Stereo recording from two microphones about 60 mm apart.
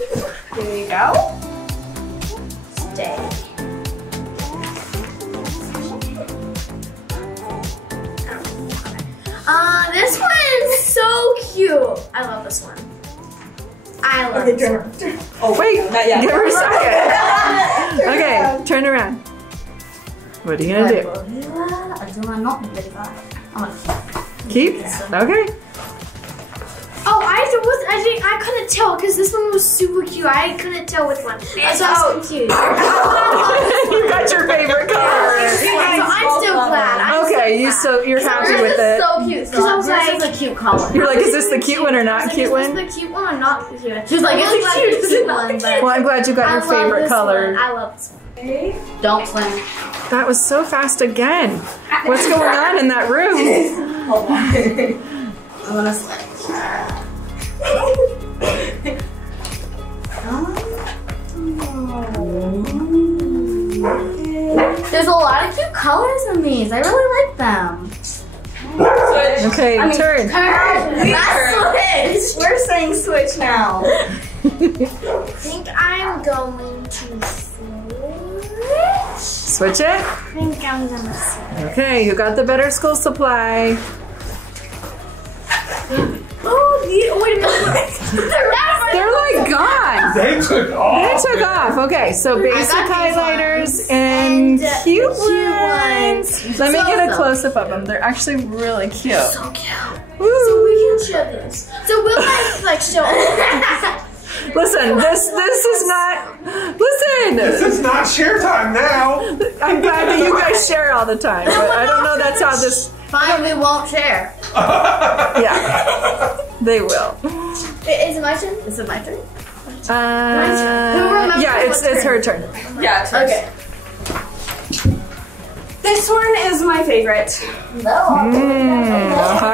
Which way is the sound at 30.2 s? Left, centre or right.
Left.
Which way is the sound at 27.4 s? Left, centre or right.
Left.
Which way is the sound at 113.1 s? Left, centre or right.
Left.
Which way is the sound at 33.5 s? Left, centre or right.
Right.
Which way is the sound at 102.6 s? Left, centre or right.
Left.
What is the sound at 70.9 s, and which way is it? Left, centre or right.
A woman's voice, left.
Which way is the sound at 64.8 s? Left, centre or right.
Left.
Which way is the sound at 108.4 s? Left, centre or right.
Left.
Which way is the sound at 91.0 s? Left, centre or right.
Right.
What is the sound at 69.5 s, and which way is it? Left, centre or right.
A woman's voice, right.